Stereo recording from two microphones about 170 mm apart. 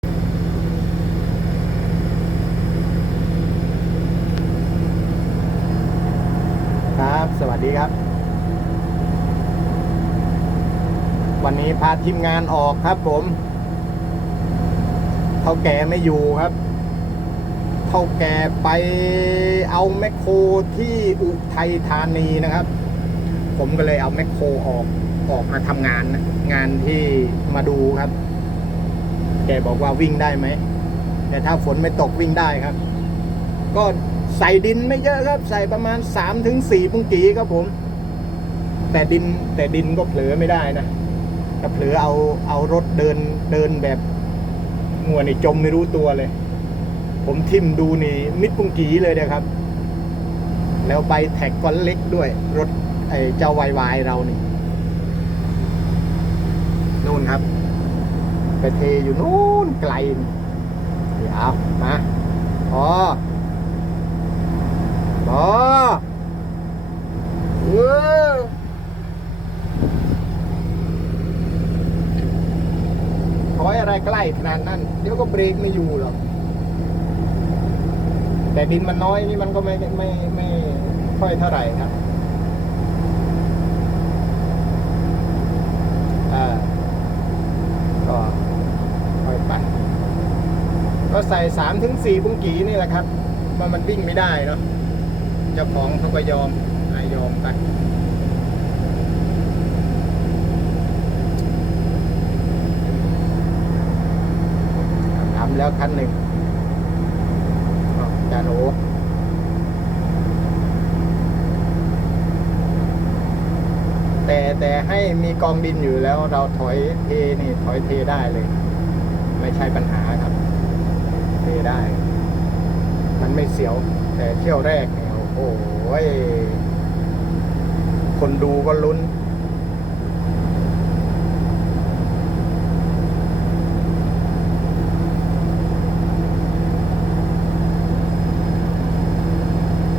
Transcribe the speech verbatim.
ครับสวัสดีครับวันนี้พาทีมงานออกครับผมเท่าแก่ไม่อยู่ครับเท่าแก่ไปเอาแมคโครที่อุทัยธานีนะครับผมก็เลยเอาแมคโครออกออกมาทำงานนะงานที่มาดูครับแกบอกว่าวิ่งได้ไหมแต่ถ้าฝนไม่ตกวิ่งได้ครับก็ใส่ดินไม่เยอะครับใส่ประมาณ สามถึงสี่ ปุ้งกีครับผมแต่ดินแต่ดินก็เผลอไม่ได้นะถ้าเผลอเอาเอารถเดินเดินแบบงัวนี่จมไม่รู้ตัวเลยผมทิ่มดูนี่มิดปุ้งกีเลยนะครับแล้วใบแท็กก็เล็กด้วยรถไอ้เจ้าวายวายเรานี่นู่นครับไปเทอยู่นู่นไกลเดี๋ยวมาพอพอเออถอยอะไรใกล้ขนาดนั้นเดี๋ยวก็เบรกไม่อยู่หรอกแต่ดินมันน้อยนี่มันก็ไม่ไม่ไม่ค่อยเท่าไหร่ครับอ่าก็ค่อยไปก็ใส่ สามถึงสี่ ปุ้งกีนี่แหละครับว่ามันวิ่งไม่ได้เนาะเจ้าของเขาก็ยอมยอมไปทำแล้วคันหนึ่งจานโอแต่แต่ให้มีกองดินอยู่แล้วเราถอยเทนี่ถอยเทได้เลยไม่ใช่ปัญหาครับเทได้มันไม่เสียวแต่เที่ยวแรกเนี่ยโอ้โหคนดูก็ลุ้น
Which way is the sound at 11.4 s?
20° left (ahead or behind).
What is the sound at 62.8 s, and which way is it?
Speech, 25° left (ahead or behind).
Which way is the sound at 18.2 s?
20° left (ahead or behind).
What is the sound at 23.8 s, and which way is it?
Speech, 20° left (ahead or behind).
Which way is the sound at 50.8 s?
20° left (ahead or behind).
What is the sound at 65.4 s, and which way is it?
Speech, 25° left (ahead or behind).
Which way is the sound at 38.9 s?
25° left (ahead or behind).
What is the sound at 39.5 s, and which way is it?
Speech, 10° left (ahead or behind).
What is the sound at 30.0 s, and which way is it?
Speech, 20° left (ahead or behind).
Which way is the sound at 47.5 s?
15° left (ahead or behind).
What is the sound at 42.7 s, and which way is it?
Speech, 20° left (ahead or behind).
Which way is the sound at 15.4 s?
20° left (ahead or behind).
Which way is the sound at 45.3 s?
10° left (ahead or behind).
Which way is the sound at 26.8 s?
20° left (ahead or behind).